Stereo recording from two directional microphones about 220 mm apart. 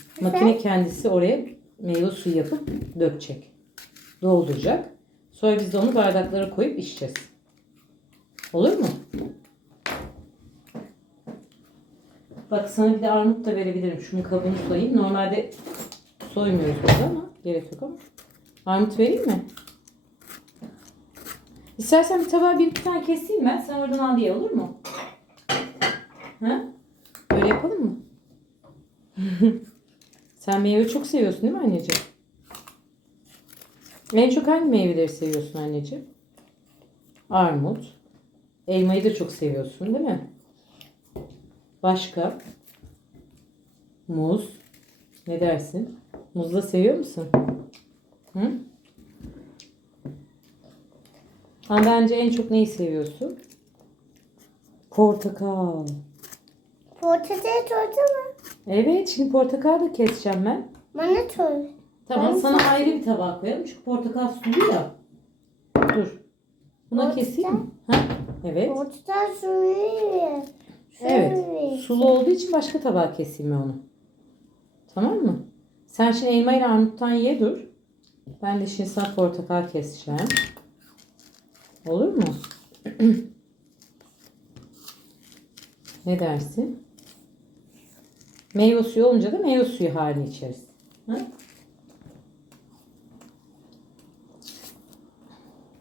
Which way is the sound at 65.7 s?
45° left (ahead or behind).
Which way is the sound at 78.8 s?
35° left (ahead or behind).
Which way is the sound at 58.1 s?
45° left (ahead or behind).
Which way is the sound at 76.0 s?
15° left (ahead or behind).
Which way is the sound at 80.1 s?
45° left (ahead or behind).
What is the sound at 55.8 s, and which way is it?
Shuffling cards, 45° left (ahead or behind).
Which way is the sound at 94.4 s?
45° left (ahead or behind).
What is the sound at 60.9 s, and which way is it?
A child's voice, 5° right (ahead or behind).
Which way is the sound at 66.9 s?
15° left (ahead or behind).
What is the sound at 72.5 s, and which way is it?
Speech, 20° left (ahead or behind).